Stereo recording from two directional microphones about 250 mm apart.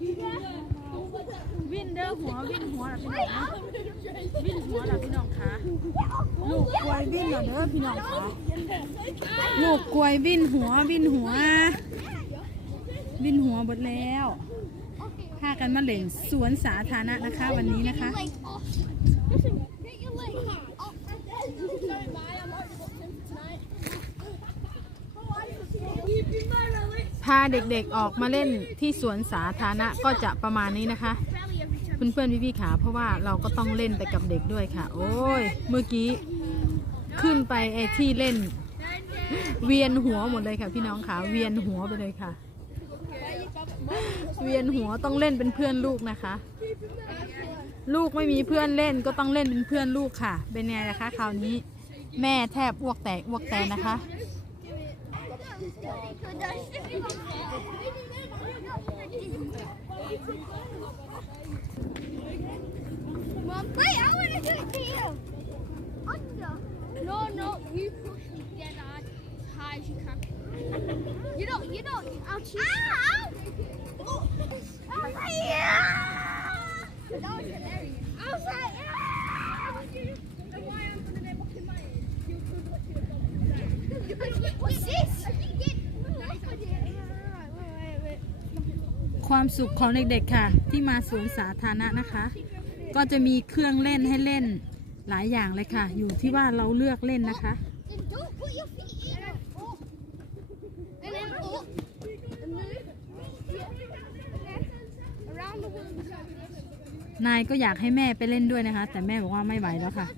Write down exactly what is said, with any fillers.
วินเด้อหัววินหัวล่ะพี่น้องวินหัวล่ะพี่น้องคะลูกกล้วยวินเหรอเด้อพี่น้องคะลูกกล้วยวินหัววินหัววินหัวหมดแล้วพากันมาเล่นสวนสาธารณะนะคะวันนี้นะคะพาเด็กๆออกมาเล่นที่สวนสาธารณะก็จะประมาณนี้นะคะเพื่อนๆพี่ๆขาเพราะว่าเราก็ต้องเล่นไปกับเด็กด้วยค่ะโอ้ยเมื่อกี้ขึ้นไปไอ้ที่เล่นเวียนหัวหมดเลยค่ะพี่น้องขาเวียนหัวไปเลยค่ะเวียนหัวต้องเล่นเป็นเพื่อนลูกนะคะลูกไม่มีเพื่อนเล่นก็ต้องเล่นเป็นเพื่อนลูกค่ะเป็นไงนะคะคราวนี้แม่แทบอ้วกแตกอ้วกแตนนะคะMom, wait, I want to do it to you. Under. No, no, you push me dead hard, as high as you can. You don't, you don't, I'll cheat. Ow! Oh. I was like, yeah! That was hilarious. I was like, yeah! And why I'm going to name up in my age, you could watch it again. You could watch What's this? I think it. Wait, wait, wait. ความสุขของเด็กๆค่ะที่มาสวนสาธารณะนะคะก็จะมีเครื่องเล่นให้เล่นหลายอย่างเลยค่ะอยู่ที่ว่าเราเลือกเล่นนะคะนายก็อยากให้แม่ไปเล่นด้วยนะคะแต่แม่บอกว่าไม่ไหวแล้วค่ะ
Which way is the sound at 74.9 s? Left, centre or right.
Centre.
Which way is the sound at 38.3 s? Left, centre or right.
Left.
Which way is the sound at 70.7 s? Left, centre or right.
Left.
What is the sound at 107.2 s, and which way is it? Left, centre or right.
Speech, left.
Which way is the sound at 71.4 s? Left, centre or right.
Centre.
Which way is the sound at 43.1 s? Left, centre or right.
Left.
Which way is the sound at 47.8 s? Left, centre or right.
Centre.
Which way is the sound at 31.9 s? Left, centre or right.
Centre.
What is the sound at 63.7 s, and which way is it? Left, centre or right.
Speech, left.